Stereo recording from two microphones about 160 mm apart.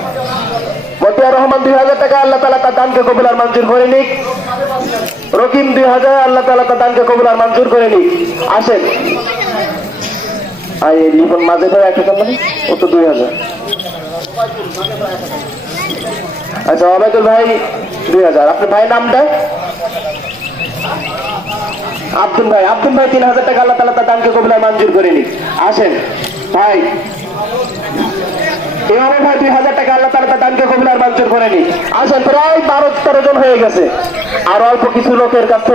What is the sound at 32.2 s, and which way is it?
A man's voice, 25° right (ahead or behind).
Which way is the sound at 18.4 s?
5° left (ahead or behind).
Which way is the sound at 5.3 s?
10° left (ahead or behind).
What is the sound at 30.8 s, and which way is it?
A man's voice, 55° right (ahead or behind).